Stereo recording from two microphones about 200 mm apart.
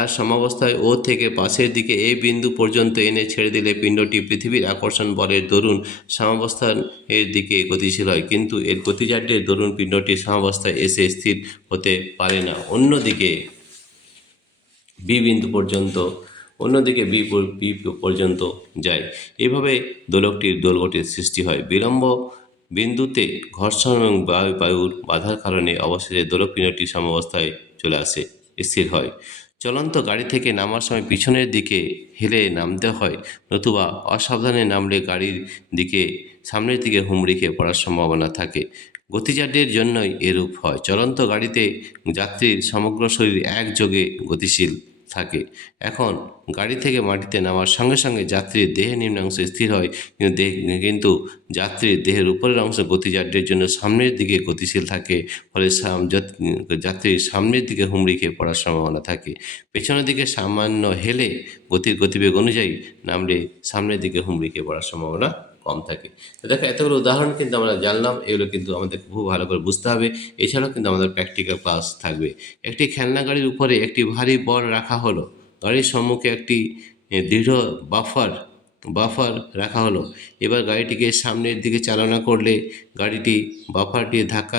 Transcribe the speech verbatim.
তার সাম্যাবস্থায় ও থেকে পাশের দিকে এ বিন্দু পর্যন্ত এনে ছেড়ে দিলে পিণ্ডটি পৃথিবীর আকর্ষণ বলের দরুন সাম্যাবস্থার দিকে গতিশীল হয়, কিন্তু এর গতিজাড্যের দরুন পিণ্ডটি সাম্যাবস্থায় এসে স্থির হতে পারে না। অন্যদিকে বি বিন্দু পর্যন্ত অন্যদিকে বি বি পর্যন্ত যায়। এভাবে দোলকটির দোলগতির সৃষ্টি হয়। বিলম্ব বিন্দুতে ঘর্ষণ এবং বায়ু বায়ুর বাধার কারণে অবশেষে দোলক পিণ্ডটি সাম্যাবস্থায় চলে আসে, স্থির হয়। চলন্ত গাড়ি থেকে নামার সময় পিছনের দিকে হেলে নামতে হয়, নতুবা অসাবধানে নামলে গাড়ির দিকে সামনের দিকে হুমড়ি খেয়ে পড়ার সম্ভাবনা থাকে। গতিজাড্যের জন্যই এরূপ হয়। চলন্ত গাড়িতে যাত্রীর সমগ্র শরীর একযোগে গতিশীল থাকে। এখন গাড়ি থেকে মাটিতে নামার সঙ্গে সঙ্গে যাত্রীর দেহের নিম্নাংশ স্থির হয়, কিন্তু দেহ কিন্তু যাত্রীর দেহের উপরের অংশ গতিজাড্যের জন্য সামনের দিকে গতিশীল থাকে, ফলে যাত্রীর সামনের দিকে হুমড়ি খেয়ে পড়ার সম্ভাবনা থাকে। পেছনের দিকে সামান্য হেলে গতির গতিবেগ অনুযায়ী নামলে সামনের দিকে হুমড়ি খেয়ে পড়ার সম্ভাবনা কম থাকে। তো দেখো, এতগুলো উদাহরণ কিন্তু আমরা জানলাম, এগুলো কিন্তু আমাদের খুব ভালো করে বুঝতে হবে। এছাড়াও কিন্তু আমাদের প্র্যাকটিক্যাল ক্লাস থাকবে। একটি খেলনা গাড়ির উপরে একটি ভারী বল রাখা হলো। গাড়ির সম্মুখে একটি দৃঢ় বাফার বাফার রাখা হলো। এবার গাড়িটিকে সামনের দিকে চালনা করলে গাড়িটি বাফারটি ধাক্কা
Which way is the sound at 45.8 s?
40° left (ahead or behind).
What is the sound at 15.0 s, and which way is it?
Speech, 30° left (ahead or behind).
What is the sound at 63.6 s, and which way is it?
A man's voice, 40° left (ahead or behind).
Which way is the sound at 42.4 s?
45° left (ahead or behind).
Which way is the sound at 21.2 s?
35° left (ahead or behind).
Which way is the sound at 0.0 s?
45° left (ahead or behind).